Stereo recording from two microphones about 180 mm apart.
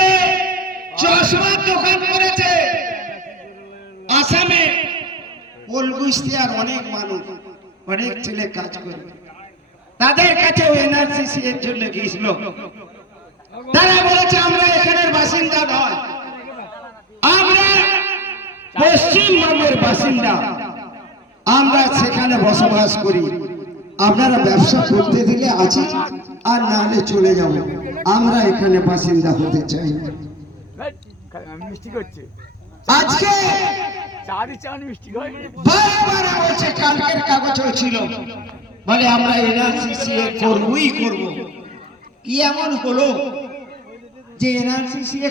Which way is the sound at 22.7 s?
15° right (ahead or behind).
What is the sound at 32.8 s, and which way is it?
A man's voice, 15° right (ahead or behind).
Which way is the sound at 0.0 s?
55° right (ahead or behind).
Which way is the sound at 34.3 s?
15° left (ahead or behind).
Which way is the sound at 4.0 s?
35° right (ahead or behind).